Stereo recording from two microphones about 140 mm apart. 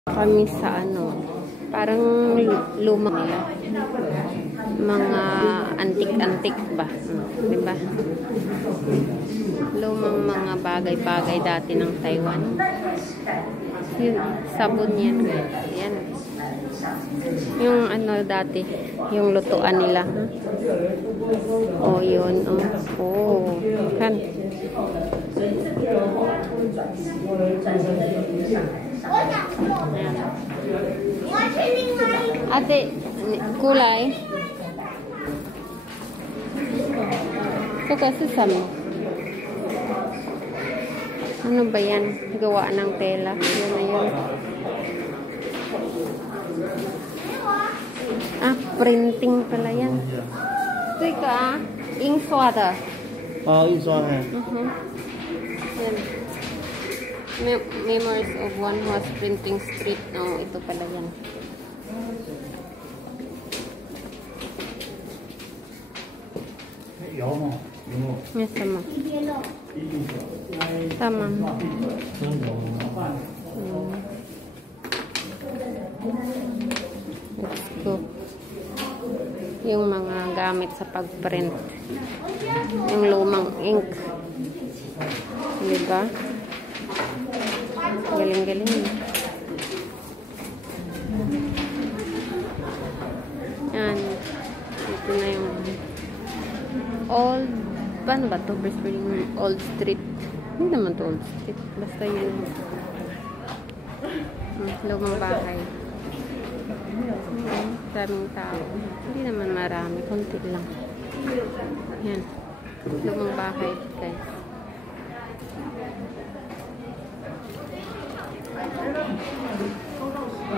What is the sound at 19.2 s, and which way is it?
Speech, 15° right (ahead or behind).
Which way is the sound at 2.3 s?
15° right (ahead or behind).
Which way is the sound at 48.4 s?
20° right (ahead or behind).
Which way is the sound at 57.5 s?
30° right (ahead or behind).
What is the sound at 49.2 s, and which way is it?
Speech, 10° right (ahead or behind).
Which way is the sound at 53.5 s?
40° right (ahead or behind).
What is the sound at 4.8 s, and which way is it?
Speech, 10° right (ahead or behind).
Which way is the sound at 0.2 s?
20° right (ahead or behind).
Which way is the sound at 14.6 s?
5° right (ahead or behind).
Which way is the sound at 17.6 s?
Centre (ahead or behind).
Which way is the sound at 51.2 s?
5° right (ahead or behind).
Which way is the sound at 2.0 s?
30° right (ahead or behind).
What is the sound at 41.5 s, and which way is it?
Speech, 25° right (ahead or behind).